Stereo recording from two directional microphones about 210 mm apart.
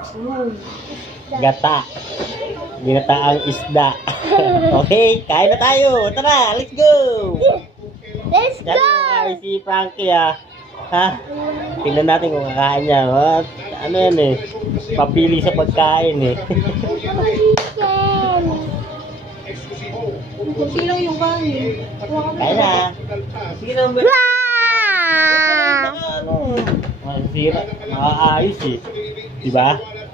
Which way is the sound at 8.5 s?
30° right (ahead or behind).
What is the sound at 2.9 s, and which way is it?
Speech, 10° left (ahead or behind).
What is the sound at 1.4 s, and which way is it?
Speech, 15° left (ahead or behind).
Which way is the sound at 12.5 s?
5° left (ahead or behind).